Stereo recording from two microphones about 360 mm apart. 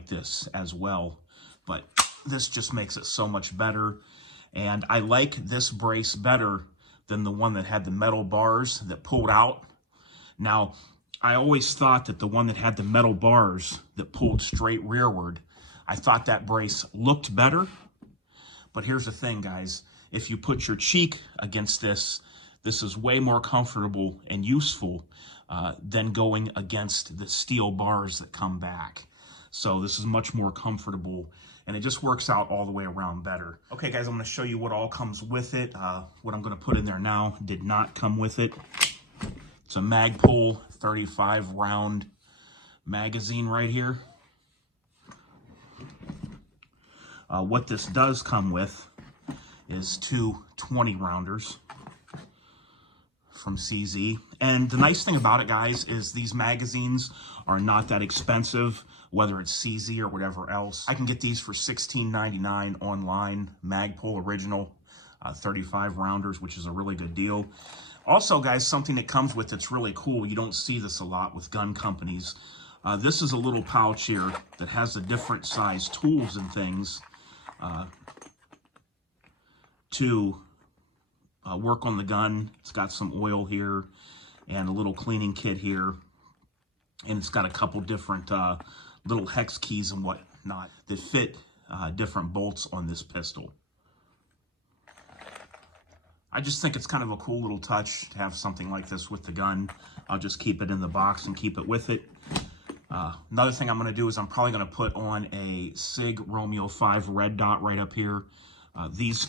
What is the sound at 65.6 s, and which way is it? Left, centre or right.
Speech, centre.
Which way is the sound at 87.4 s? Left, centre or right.
Centre.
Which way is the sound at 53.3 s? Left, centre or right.
Centre.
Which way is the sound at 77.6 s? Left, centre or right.
Centre.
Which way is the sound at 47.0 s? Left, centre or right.
Centre.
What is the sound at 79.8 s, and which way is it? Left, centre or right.
Speech, centre.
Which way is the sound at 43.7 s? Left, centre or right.
Centre.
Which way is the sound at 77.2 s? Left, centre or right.
Centre.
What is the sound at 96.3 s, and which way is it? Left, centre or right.
Speech, centre.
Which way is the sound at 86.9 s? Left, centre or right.
Centre.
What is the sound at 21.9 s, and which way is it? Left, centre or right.
Speech, centre.